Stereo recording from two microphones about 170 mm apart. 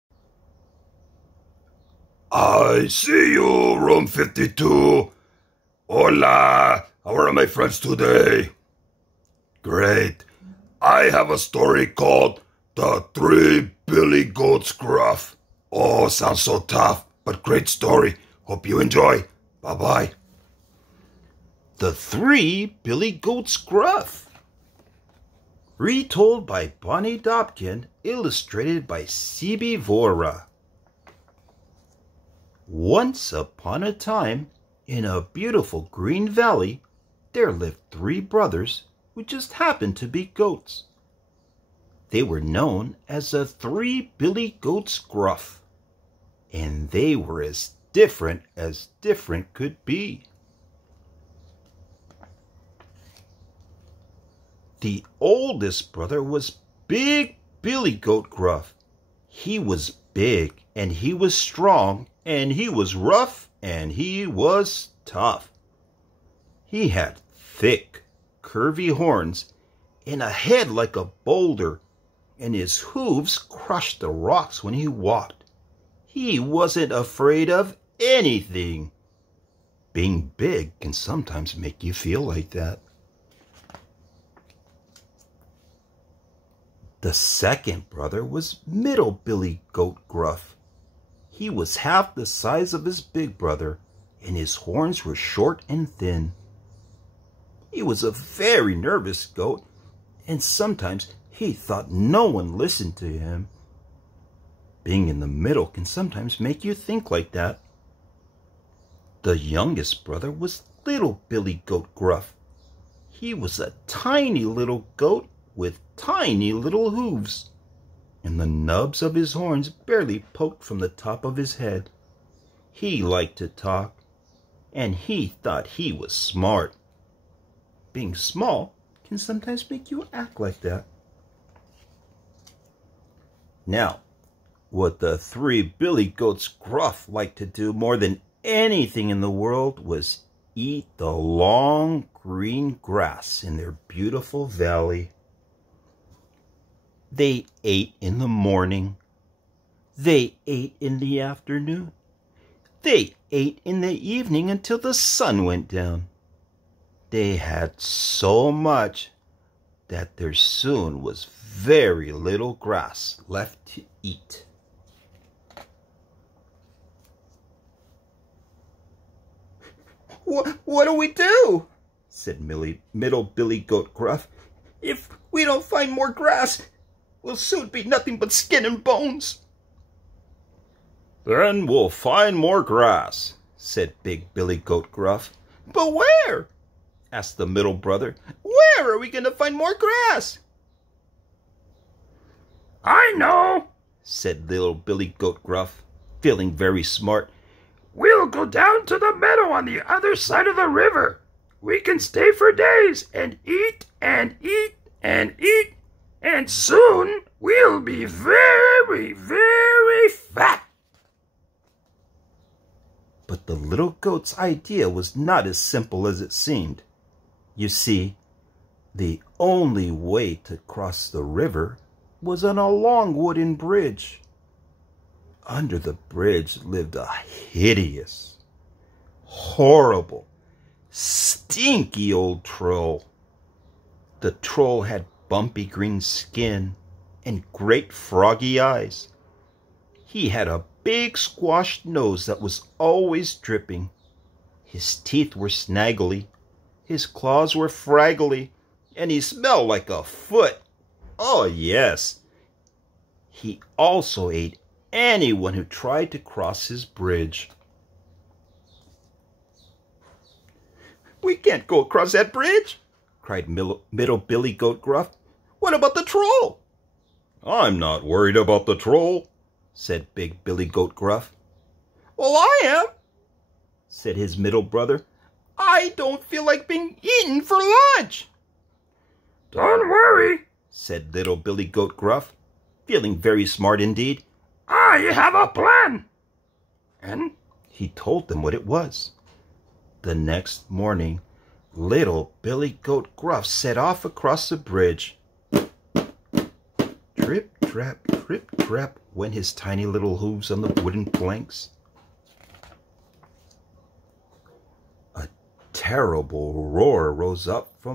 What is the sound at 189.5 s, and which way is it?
Speech, centre (ahead or behind).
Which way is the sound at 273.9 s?
15° left (ahead or behind).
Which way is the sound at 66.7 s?
5° left (ahead or behind).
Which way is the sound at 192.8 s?
5° left (ahead or behind).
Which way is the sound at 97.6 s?
15° left (ahead or behind).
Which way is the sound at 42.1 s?
5° left (ahead or behind).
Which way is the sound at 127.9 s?
10° left (ahead or behind).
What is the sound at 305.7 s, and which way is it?
Speech, 15° left (ahead or behind).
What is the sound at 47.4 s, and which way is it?
Speech, 5° left (ahead or behind).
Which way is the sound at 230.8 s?
Centre (ahead or behind).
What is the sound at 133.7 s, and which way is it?
Speech, 15° left (ahead or behind).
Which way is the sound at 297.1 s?
Centre (ahead or behind).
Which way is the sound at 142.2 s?
10° left (ahead or behind).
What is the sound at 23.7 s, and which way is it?
Speech, 5° left (ahead or behind).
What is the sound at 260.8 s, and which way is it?
A woman's voice, 15° left (ahead or behind).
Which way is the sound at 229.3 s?
25° left (ahead or behind).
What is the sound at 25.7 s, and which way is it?
Speech, 10° left (ahead or behind).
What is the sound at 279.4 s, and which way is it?
Speech, 10° left (ahead or behind).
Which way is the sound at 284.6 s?
10° left (ahead or behind).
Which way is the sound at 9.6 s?
Centre (ahead or behind).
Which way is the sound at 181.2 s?
10° left (ahead or behind).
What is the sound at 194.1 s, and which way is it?
Speech, 5° left (ahead or behind).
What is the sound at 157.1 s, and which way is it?
Speech, 5° left (ahead or behind).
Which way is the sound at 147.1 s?
Centre (ahead or behind).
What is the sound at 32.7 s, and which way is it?
Speech, 5° left (ahead or behind).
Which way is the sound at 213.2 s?
20° left (ahead or behind).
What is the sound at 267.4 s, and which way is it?
A woman's voice, 10° left (ahead or behind).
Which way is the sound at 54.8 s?
5° left (ahead or behind).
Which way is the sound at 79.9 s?
5° left (ahead or behind).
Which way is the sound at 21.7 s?
Centre (ahead or behind).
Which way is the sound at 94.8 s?
15° left (ahead or behind).